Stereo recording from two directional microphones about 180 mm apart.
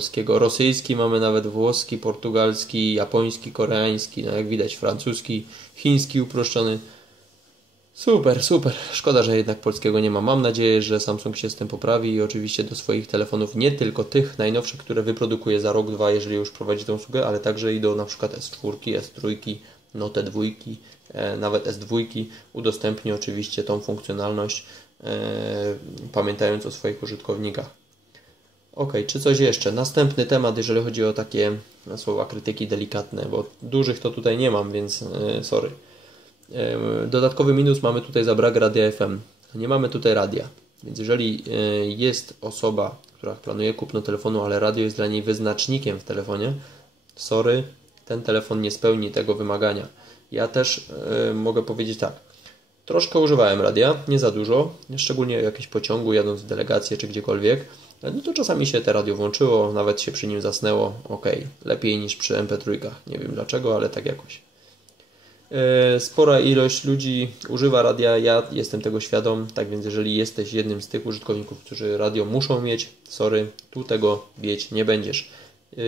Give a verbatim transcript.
rosyjski, mamy nawet włoski, portugalski, japoński, koreański, no jak widać francuski, chiński uproszczony. Super, super. Szkoda, że jednak polskiego nie ma. Mam nadzieję, że Samsung się z tym poprawi i oczywiście do swoich telefonów, nie tylko tych najnowszych, które wyprodukuje za rok, dwa, jeżeli już prowadzi tę usługę, ale także i do na przykład S cztery, S trzy, Note dwa, e, nawet S dwa udostępni oczywiście tą funkcjonalność, e, pamiętając o swoich użytkownikach. Ok, czy coś jeszcze? Następny temat, jeżeli chodzi o takie słowa krytyki delikatne, bo dużych to tutaj nie mam, więc e, sorry. Dodatkowy minus mamy tutaj za brak radia F M. Nie mamy tutaj radia, więc jeżeli jest osoba, która planuje kupno telefonu, ale radio jest dla niej wyznacznikiem w telefonie, sorry, ten telefon nie spełni tego wymagania. Ja też yy, mogę powiedzieć tak, troszkę używałem radia, nie za dużo, szczególnie w jakimś pociągu, jadąc w delegację czy gdziekolwiek, no to czasami się te radio włączyło, nawet się przy nim zasnęło, ok, lepiej niż przy M P trzy, nie wiem dlaczego, ale tak jakoś. Spora ilość ludzi używa radia, ja jestem tego świadom, tak więc jeżeli jesteś jednym z tych użytkowników, którzy radio muszą mieć, sorry, tu tego mieć nie będziesz.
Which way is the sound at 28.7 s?
20° right (ahead or behind).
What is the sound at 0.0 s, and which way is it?
Speech, 30° right (ahead or behind).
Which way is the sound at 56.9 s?
25° right (ahead or behind).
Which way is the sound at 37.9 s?
25° right (ahead or behind).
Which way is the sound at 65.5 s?
25° right (ahead or behind).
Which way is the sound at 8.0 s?
30° right (ahead or behind).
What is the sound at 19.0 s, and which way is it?
Speech, 25° right (ahead or behind).